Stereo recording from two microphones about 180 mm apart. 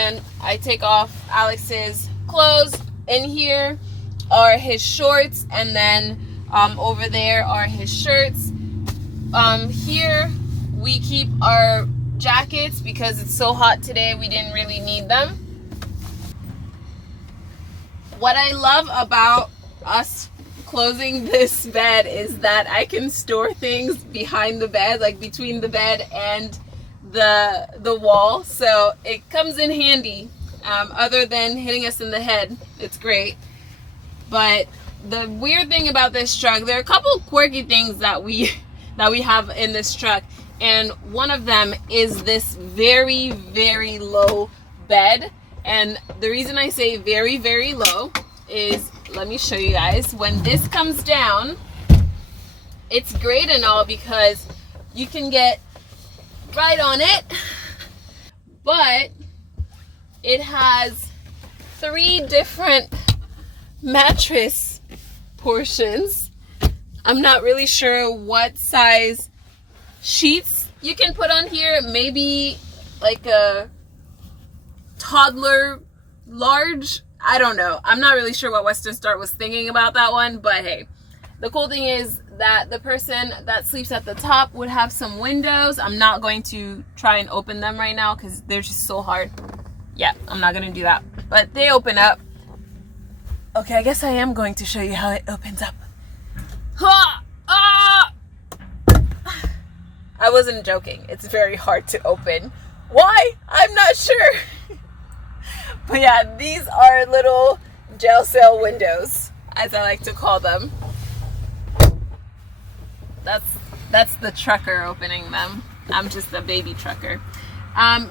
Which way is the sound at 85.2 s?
30° right (ahead or behind).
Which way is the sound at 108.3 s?
25° right (ahead or behind).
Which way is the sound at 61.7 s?
10° left (ahead or behind).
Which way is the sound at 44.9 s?
20° left (ahead or behind).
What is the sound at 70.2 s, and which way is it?
Speech, 5° right (ahead or behind).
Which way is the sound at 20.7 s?
Centre (ahead or behind).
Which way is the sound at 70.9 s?
Centre (ahead or behind).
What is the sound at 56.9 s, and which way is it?
A woman's voice, centre (ahead or behind).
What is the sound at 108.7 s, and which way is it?
Speech, 55° right (ahead or behind).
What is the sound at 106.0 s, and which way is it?
Speech, 10° left (ahead or behind).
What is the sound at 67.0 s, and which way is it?
Speech, 40° right (ahead or behind).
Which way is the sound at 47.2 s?
Centre (ahead or behind).